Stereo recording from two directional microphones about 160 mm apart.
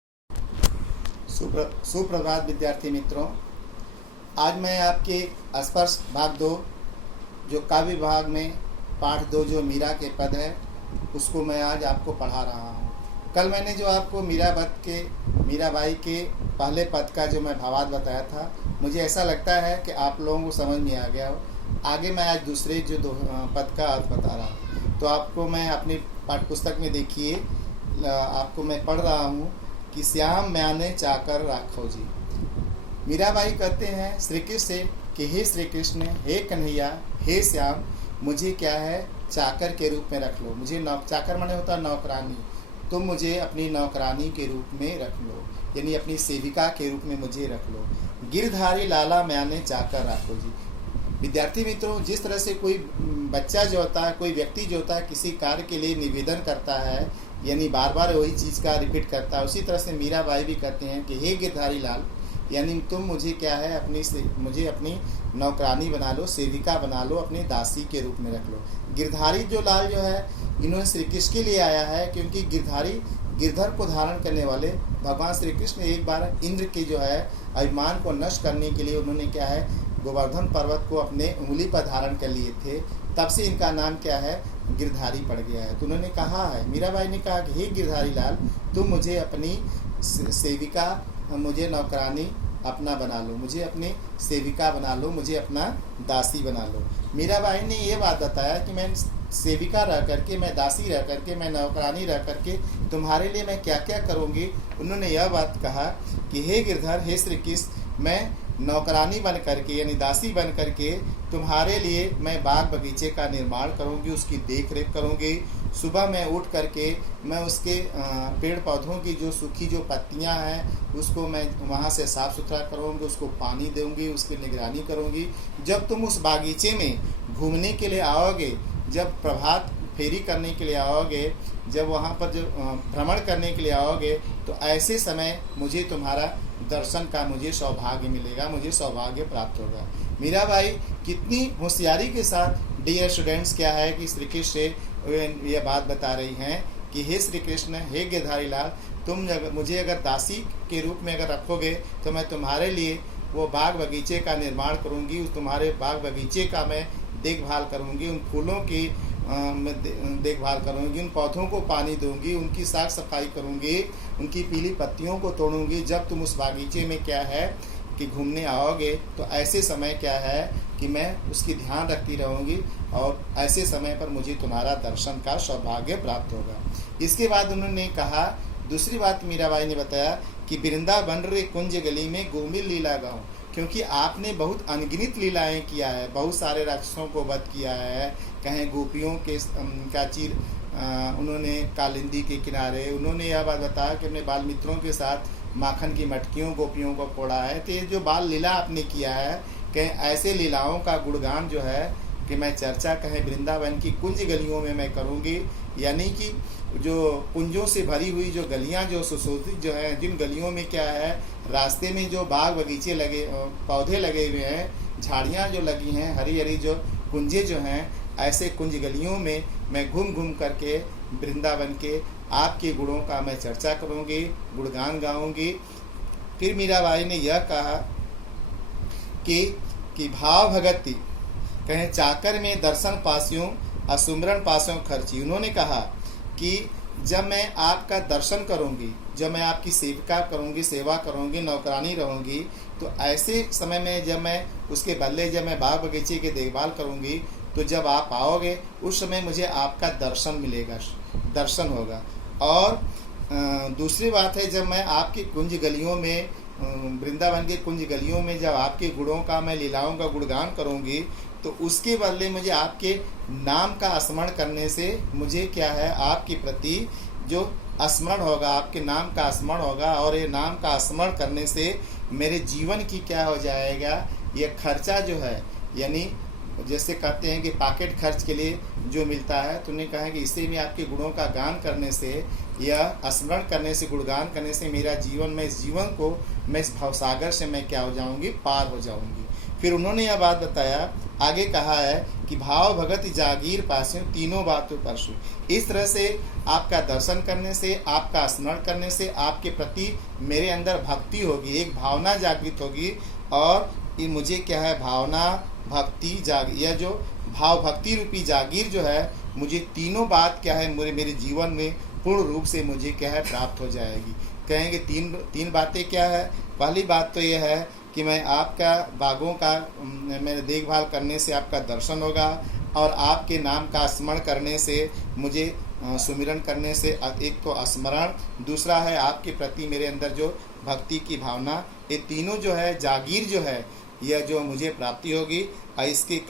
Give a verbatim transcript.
सुप्रभात विद्यार्थी मित्रों, आज मैं आपके स्पर्श भाग दो जो काव्य विभाग में पाठ दो जो मीरा के पद है उसको मैं आज आपको पढ़ा रहा हूँ। कल मैंने जो आपको मीरावत के मीराबाई के पहले पद का जो मैं भावार्थ बताया था, मुझे ऐसा लगता है कि आप लोगों को समझ में आ गया हो। आगे मैं आज दूसरे जो दो पद का अर्थ बता रहा हूँ, तो आपको मैं अपनी पाठ्य पुस्तक में देखिए, आपको मैं पढ़ रहा हूँ कि श्याम म्याने चाकर राखो जी। मीराबाई कहते हैं श्री कृष्ण से कि हे श्री कृष्ण, हे कन्हैया, हे श्याम, मुझे क्या है चाकर के रूप में रख लो। मुझे नौ चाकर माने होता है नौकरानी, तुम मुझे अपनी नौकरानी के रूप में रख लो, यानी अपनी सेविका के रूप में मुझे रख लो। गिरधारी लाला म्याने चाकर राखो जी। विद्यार्थी मित्रों, जिस तरह से कोई बच्चा जो होता है, कोई व्यक्ति जो होता है किसी कार्य के लिए निवेदन करता है, यानी बार बार वही चीज़ का रिपीट करता है, उसी तरह से मीराबाई भी कहते हैं कि हे गिरधारी लाल, यानी तुम मुझे क्या है अपनी मुझे अपनी नौकरानी बना लो, सेविका बना लो, अपनी दासी के रूप में रख लो। गिरधारी जो लाल जो है इन्होंने श्री कृष्ण के लिए आया है, क्योंकि गिरधारी गिरधर को धारण करने वाले भगवान श्री कृष्ण एक बार इंद्र के जो है अभिमान को नष्ट करने के लिए उन्होंने क्या है गोवर्धन पर्वत को अपने उंगली पर धारण कर लिए थे। तब से इनका नाम क्या है गिरधारी पड़ गया है। तो उन्होंने कहा है, मीराबाई ने कहा कि हे गिरधारी लाल, तुम मुझे अपनी सेविका, मुझे नौकरानी अपना बना लो, मुझे अपनी सेविका बना लो, मुझे अपना दासी बना लो। मीराबाई ने ये बात बताया कि मैं सेविका रह करके, मैं दासी रह करके, मैं नौकरानी रह करके तुम्हारे लिए मैं क्या क्या करूँगी। उन्होंने यह बात कहा कि हे गिरधर, हे श्री कृष्ण, मैं नौकरानी बन करके यानी दासी बन करके तुम्हारे लिए मैं बाग बगीचे का निर्माण करूंगी, उसकी देख रेख करूंगी। सुबह मैं उठ करके मैं उसके पेड़ पौधों की जो सूखी जो पत्तियां हैं उसको मैं वहां से साफ़ सुथरा करूंगी, उसको पानी दूंगी, उसकी निगरानी करूंगी। जब तुम उस बागीचे में घूमने के लिए आओगे, जब प्रभात फेरी करने के लिए आओगे, जब वहाँ पर जो भ्रमण करने के लिए आओगे, तो ऐसे समय मुझे तुम्हारा दर्शन का मुझे सौभाग्य मिलेगा, मुझे सौभाग्य प्राप्त होगा। मीराबाई कितनी होशियारी के साथ डियर स्टूडेंट्स क्या है कि श्री कृष्ण से यह बात बता रही हैं कि हे श्री कृष्ण, हे गिरधारी लाल, तुम मुझे अगर दासी के रूप में अगर रखोगे तो मैं तुम्हारे लिए वो बाग बगीचे का निर्माण करूँगी, उस तुम्हारे बाग बगीचे का मैं देखभाल करूँगी, उन फूलों की मैं देखभाल करूँगी, उन पौधों को पानी दूंगी, उनकी साफ सफाई करूँगी, उनकी पीली पत्तियों को तोड़ूंगी। जब तुम उस बागीचे में क्या है कि घूमने आओगे तो ऐसे समय क्या है कि मैं उसकी ध्यान रखती रहूँगी और ऐसे समय पर मुझे तुम्हारा दर्शन का सौभाग्य प्राप्त होगा। इसके बाद उन्होंने कहा, दूसरी बात मीराबाई ने बताया कि वृंदावन रे कुंज गली में गोमिल लीला गाऊँ। क्योंकि आपने बहुत अनगिनत लीलाएं किया है, बहुत सारे राक्षसों को वध किया है। कहें गोपियों के का चीर उन्होंने कालिंदी के किनारे, उन्होंने यह बात बताया कि अपने बाल मित्रों के साथ माखन की मटकियों गोपियों को फोड़ा है। तो ये जो बाल लीला आपने किया है, कहें ऐसे लीलाओं का गुणगान जो है कि मैं चर्चा कहें वृंदावन की कुंज गलियों में मैं करूँगी, यानी कि जो कुंजों से भरी हुई जो गलियां जो सुशोभित जो है, जिन गलियों में क्या है, रास्ते में जो बाग बगीचे लगे, पौधे लगे हुए हैं, झाड़ियां जो लगी हैं, हरी हरी जो कुंजे जो हैं, ऐसे कुंज गलियों में मैं घूम घूम करके वृंदावन के आपके गुणों का मैं चर्चा करूँगी, गुणगान गाऊँगी। फिर मीराबाई ने यह कहा कि कि भाव भगति कहें चाकर में दर्शन पासियों असुमरण पासों खर्ची। उन्होंने कहा कि जब मैं आपका दर्शन करूंगी, जब मैं आपकी सेविका करूंगी, सेवा करूंगी, नौकरानी रहूंगी, तो ऐसे समय में जब मैं उसके बदले जब मैं बाग बगीचे की देखभाल करूंगी, तो जब आप आओगे उस समय मुझे आपका दर्शन मिलेगा, दर्शन होगा। और दूसरी बात है, जब मैं आपकी कुंज गलियों में, वृंदावन के कुंज गलियों में जब आपके गुणों का मैं लीलाओं का गुणगान करूंगी, तो उसके बदले मुझे आपके नाम का स्मरण करने से मुझे क्या है, आपके प्रति जो स्मरण होगा, आपके नाम का स्मरण होगा, और ये नाम का स्मरण करने से मेरे जीवन की क्या हो जाएगा, ये खर्चा जो है, यानी जैसे कहते हैं कि पॉकेट खर्च के लिए जो मिलता है, तो उन्होंने कहा कि इससे भी आपके गुणों का गान करने से या स्मरण करने से, गुणगान करने से मेरा जीवन में इस जीवन को मैं इस भवसागर से मैं क्या हो जाऊंगी, पार हो जाऊंगी। फिर उन्होंने यह बात बताया, आगे कहा है कि भाव भगत जागीर पासे तीनों बातों परशु। इस तरह से आपका दर्शन करने से, आपका स्मरण करने से आपके प्रति मेरे अंदर भक्ति होगी, एक भावना जागृत होगी, और ये मुझे क्या है, भावना भक्ति जाग यह जो भाव भक्ति रूपी जागीर जो है, मुझे तीनों बात क्या है मेरे मेरे जीवन में पूर्ण रूप से मुझे क्या है प्राप्त हो जाएगी। कहेंगे तीन तीन बातें क्या है। पहली बात तो यह है कि मैं आपका बागों का मेरे देखभाल करने से आपका दर्शन होगा, और आपके नाम का स्मरण करने से, मुझे सुमिरन करने से एक तो स्मरण, दूसरा है आपके प्रति मेरे अंदर जो भक्ति की भावना, ये तीनों जो है जागीर जो है, यह जो मुझे प्राप्ति होगी। इसके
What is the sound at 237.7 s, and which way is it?
A man's voice, 20° right (ahead or behind).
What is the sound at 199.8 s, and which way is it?
Speech, 25° right (ahead or behind).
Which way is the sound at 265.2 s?
20° right (ahead or behind).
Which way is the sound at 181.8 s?
5° right (ahead or behind).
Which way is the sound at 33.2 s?
20° right (ahead or behind).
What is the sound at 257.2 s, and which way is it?
A man's voice, 20° right (ahead or behind).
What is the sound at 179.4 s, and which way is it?
Speech, 30° right (ahead or behind).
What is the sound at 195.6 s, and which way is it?
Speech, 20° right (ahead or behind).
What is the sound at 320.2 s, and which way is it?
A man's voice, 25° right (ahead or behind).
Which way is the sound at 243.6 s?
20° right (ahead or behind).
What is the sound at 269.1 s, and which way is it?
Speech, 45° right (ahead or behind).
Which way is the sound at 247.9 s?
15° right (ahead or behind).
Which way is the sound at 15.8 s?
25° right (ahead or behind).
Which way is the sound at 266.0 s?
5° right (ahead or behind).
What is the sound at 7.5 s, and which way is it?
Speech, 25° right (ahead or behind).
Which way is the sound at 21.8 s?
35° right (ahead or behind).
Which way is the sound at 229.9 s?
5° right (ahead or behind).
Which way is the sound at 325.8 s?
30° right (ahead or behind).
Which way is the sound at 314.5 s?
15° right (ahead or behind).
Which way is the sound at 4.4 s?
35° right (ahead or behind).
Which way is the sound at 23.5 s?
25° right (ahead or behind).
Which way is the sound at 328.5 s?
20° right (ahead or behind).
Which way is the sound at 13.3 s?
35° right (ahead or behind).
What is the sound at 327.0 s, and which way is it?
Speech, 10° right (ahead or behind).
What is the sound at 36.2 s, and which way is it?
Speech, 15° right (ahead or behind).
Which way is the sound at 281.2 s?
20° right (ahead or behind).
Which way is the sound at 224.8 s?
15° right (ahead or behind).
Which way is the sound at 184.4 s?
20° right (ahead or behind).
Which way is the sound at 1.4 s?
35° right (ahead or behind).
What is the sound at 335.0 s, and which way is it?
Speech, 5° left (ahead or behind).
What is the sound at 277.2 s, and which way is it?
Speech, 25° right (ahead or behind).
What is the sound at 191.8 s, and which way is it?
A man's voice, 15° right (ahead or behind).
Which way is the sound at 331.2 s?
40° right (ahead or behind).